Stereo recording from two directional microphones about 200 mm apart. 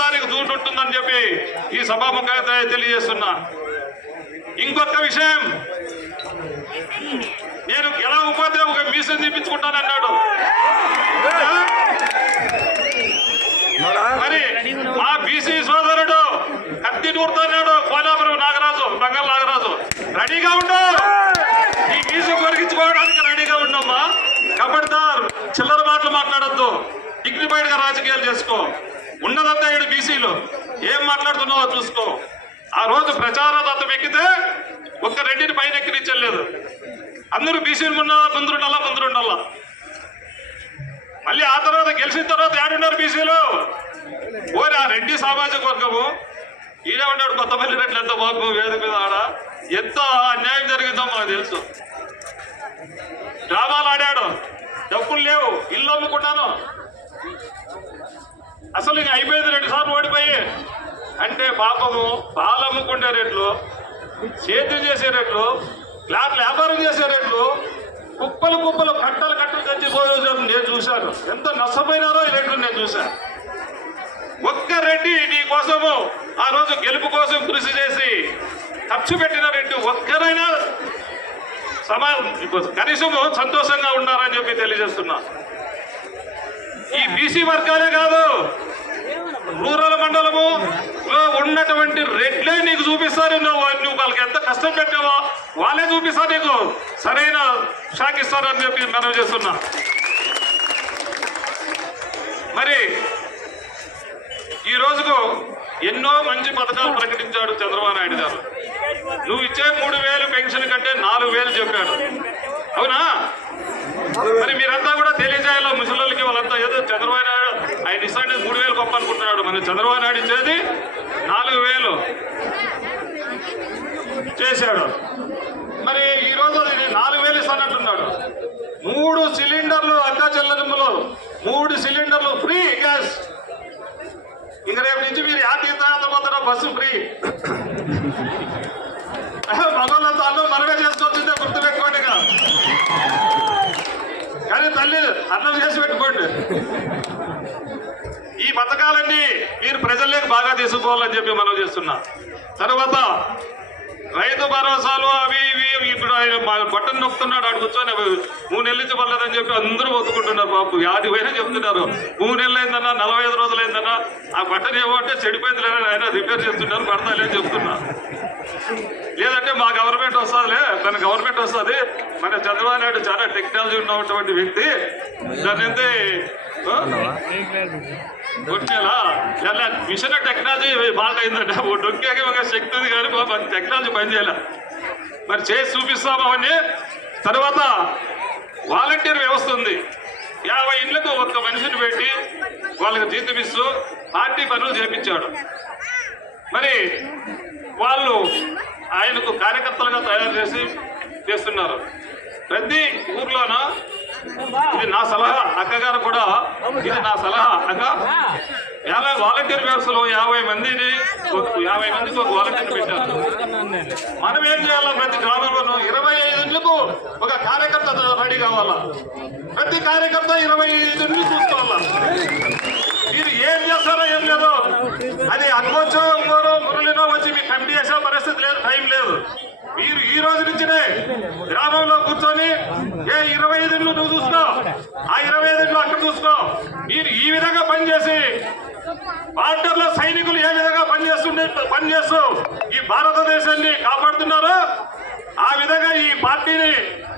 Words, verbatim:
చూసి ఉంటుందని చెప్పి ఈ సభాముఖంగా తెలియజేస్తున్నా. ఇంకొక విషయం, నేను గెలవకపోతే ఒక మీసం తీపించుకుంటానన్నాడు. మరి మా బీసీ సోదరుడు కత్తి నూరుతున్నాడు కోలాపురం నాగరాజు, బంగారు నాగరాజు, రెడీగా ఉండు, ఈ మీసం కొరిగించుకోవడానికి రెడీగా ఉండమ్మా. ఖబర్దార్, చిల్లర మాటలు మాట్లాడద్దు, డిగ్నిఫైడ్ గా రాజకీయాలు చేసుకో. ఉన్నదంతా ఏడు బీసీలు, ఏం మాట్లాడుతున్నావో చూసుకో. ఆ రోజు ప్రచార దత్తం ఎక్కితే ఒక్క రెడ్డిని పైన ఎక్కినిచ్చలేదు. అందరూ బీసీలు ఉన్న ముందుండాలా ముందుండాలా. మళ్ళీ ఆ తర్వాత గెలిచిన తర్వాత ఏడున్నారు బీసీలు? ఓరి ఆ రెడ్డి సామాజిక వర్గము ఈడే ఉన్నాడు. కొత్తపల్లి రెడ్డి ఎంత బాబు వేదిక మీద ఆడ ఎంత అన్యాయం జరిగిందో మాకు తెలుసు. డ్రామాలు ఆడాడు, డబ్బులు లేవు, ఇల్లు అమ్ముకున్నాను. అసలు ఇంక అయిపోయింది, రెండు సార్లు ఓడిపోయి అంటే పాపము. పాలు అమ్ముకునే రేట్లు, సేద్యం చేసే రేట్లు, గ్లాస్ వ్యాపారం చేసే రేట్లు, కుప్పలు కుప్పలు కట్టలు కట్టలు చచ్చిపోయే నేను చూశాను. ఎంత నష్టపోయినారో ఈ రేట్లు నేను చూశాను. ఒక్క రెడ్డి నీ కోసము ఆ రోజు గెలుపు కోసం కృషి చేసి ఖర్చు పెట్టిన రెడ్డి ఒక్కరైనా సమా కనీసము సంతోషంగా ఉన్నారని చెప్పి తెలియజేస్తున్నా. ఈ బీసీ వర్గాలే కాదు, రూరల్ మండలము ఉన్నటువంటి రెడ్లే నీకు చూపిస్తారు. నువ్వు నువ్వు వాళ్ళకి ఎంత కష్టం పెట్టావో వాళ్ళే చూపిస్తారు, నీకు సరైన షాక్ ఇస్తారని చెప్పి మనం చేస్తున్నా. మరి ఈ రోజుకు ఎన్నో మంచి పథకాలు ప్రకటించాడు చంద్రబాబు నాయుడు గారు. నువ్వు ఇచ్చే మూడు వేలు పెన్షన్ కంటే నాలుగు వేలు చెప్పాడు, అవునా? మరి మీరంతా కూడా తెలియజేయాలి ముసలికి. వాళ్ళంతా ఏదో చంద్రబాబు నాయుడు ఆయన ఇస్తాడు మూడు వేలు గొప్ప అనుకుంటున్నాడు. మన చంద్రబాబు నాయుడు ఇచ్చేది నాలుగు వేలు చేశాడు. మరి ఈ రోజు అది నాలుగు వేలు ఇస్తానంటున్నాడు. మూడు సిలిండర్లు అక్కా చెల్లెమ్మలు, మూడు సిలిండర్లు ఫ్రీ గ్యాస్. ఇంకా రేపు నుంచి మీరు యా తీర్థయాత్ర బస్సు ఫ్రీ. మగవాళ్ళంతా అన్నం మనమే చేసుకోవాల్సిందే, గుర్తుపెట్టుకోండి. కానీ తల్లి అన్నం చేసి పెట్టుకోండి. ఈ పథకాలన్నీ మీరు ప్రజల్లోకి బాగా తీసుకోవాలని చెప్పి మనం చేస్తున్నాం. తర్వాత రైతు భరోసాలు అవి ఇవి ఇప్పుడు ఆయన బట్టన్ నొక్కుతున్నాడు, అటు కూర్చొని మూడు నెలలు నుంచి పర్లేదని చెప్పి అందరూ ఒత్తుకుంటున్నారు. బాబు యాది పోయినా చెప్తున్నారు, మూడు నెలలు అయిందన్నా నలభై ఐదు రోజులు అయిందన్నా ఆ బట్టన్ ఏమంటే చెడిపోయింది లేదని ఆయన రిపేర్ చేస్తున్నారు, పడతాలేని చెప్తున్నా. లేదంటే మా గవర్నమెంట్ వస్తుందిలే, మన గవర్నమెంట్ వస్తుంది, మన చంద్రబాబు నాయుడు చాలా టెక్నాలజీ ఉన్నటువంటి వ్యక్తి, దాన్ని అయితే కొట్టేలా ఎలా మిషన్ టెక్నాలజీ బాగా అయిందంటే డొక్కే ఒక శక్తి ఉంది కానీ బాబు టెక్నాలజీ పనిచేయాల. మరి చేసి చూపిస్తాము అవన్నీ. తర్వాత వాలంటీర్ వ్యవస్థ ఉంది. యాభై ఇళ్లకు ఒక్క మనిషిని పెట్టి వాళ్ళకి జీతం ఇస్తూ పార్టీ పనులు చేపించాడు. మరి వాళ్ళు ఆయనకు కార్యకర్తలుగా తయారు చేసి చేస్తున్నారు. ప్రతి ఊర్లోన ఇది నా సలహా, అక్కగారు కూడా ఇది నా సలహా. అక్క యాభై వాలంటీర్ వ్యవస్థలో యాభై మందిని యాభై మందికి ఒక వాలంటీర్ పెట్టారు. మనం ఏం చేయాలా? ప్రతి గ్రామంలోనూ ఇరవై ఐదు ఇళ్లకు ఒక కార్యకర్త రెడీ కావాలా. ప్రతి కార్యకర్త ఇరవై ఐదు ఇళ్ళు చూసుకోవాలా. మీరు ఏం చేస్తారో ఏం లేదో అది అనుకోవచ్చో ఇంకోరో మురళినో వచ్చి మీకు కమిటీ చేసే పరిస్థితి లేదు, టైం లేదు. మీరు ఈ రోజు నుంచినే గ్రామంలో కూర్చొని ఏ ఇరవై ఐదు ఇళ్ళు నువ్వు చూసుకో, ఆ ఇరవై ఐదు ఇళ్ళు అక్కడ చూసుకో. మీరు ఈ విధంగా పనిచేసి బార్డర్లో సైనికులు ఏ విధంగా పనిచేస్తుండే పనిచేస్తూ ఈ భారతదేశాన్ని కాపాడుతున్నారో ఆ విధంగా ఈ పార్టీని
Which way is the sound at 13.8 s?
5° right (ahead or behind).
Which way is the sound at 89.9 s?
Centre (ahead or behind).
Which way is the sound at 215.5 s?
15° left (ahead or behind).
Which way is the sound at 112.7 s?
5° right (ahead or behind).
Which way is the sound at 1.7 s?
Centre (ahead or behind).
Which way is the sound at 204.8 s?
Centre (ahead or behind).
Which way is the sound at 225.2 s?
15° left (ahead or behind).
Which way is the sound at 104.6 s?
5° right (ahead or behind).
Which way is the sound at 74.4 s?
5° right (ahead or behind).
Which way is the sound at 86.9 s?
Centre (ahead or behind).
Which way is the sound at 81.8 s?
Centre (ahead or behind).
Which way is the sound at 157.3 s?
Centre (ahead or behind).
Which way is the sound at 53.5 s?
Centre (ahead or behind).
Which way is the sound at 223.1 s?
15° left (ahead or behind).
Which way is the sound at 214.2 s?
10° left (ahead or behind).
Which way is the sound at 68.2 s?
20° left (ahead or behind).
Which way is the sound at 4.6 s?
Centre (ahead or behind).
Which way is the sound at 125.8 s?
20° left (ahead or behind).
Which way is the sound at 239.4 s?
10° left (ahead or behind).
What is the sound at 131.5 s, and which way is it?
A man's voice, 20° left (ahead or behind).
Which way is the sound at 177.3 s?
40° right (ahead or behind).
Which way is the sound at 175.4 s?
Centre (ahead or behind).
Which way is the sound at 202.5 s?
Centre (ahead or behind).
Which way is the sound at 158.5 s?
Centre (ahead or behind).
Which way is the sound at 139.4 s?
20° left (ahead or behind).